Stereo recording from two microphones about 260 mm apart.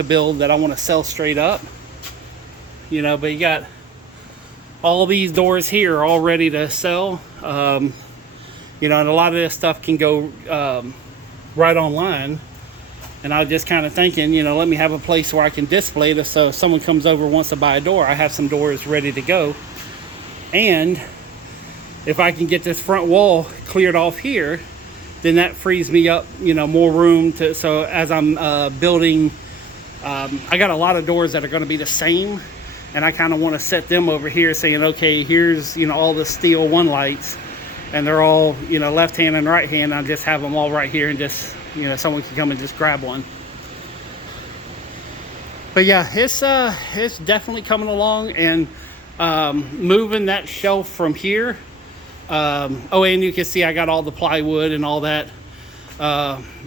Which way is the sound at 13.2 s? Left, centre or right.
Right.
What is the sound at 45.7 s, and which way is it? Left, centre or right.
Speech, centre.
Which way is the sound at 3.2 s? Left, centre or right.
Centre.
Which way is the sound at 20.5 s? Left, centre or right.
Centre.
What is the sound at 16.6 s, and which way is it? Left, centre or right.
Speech, right.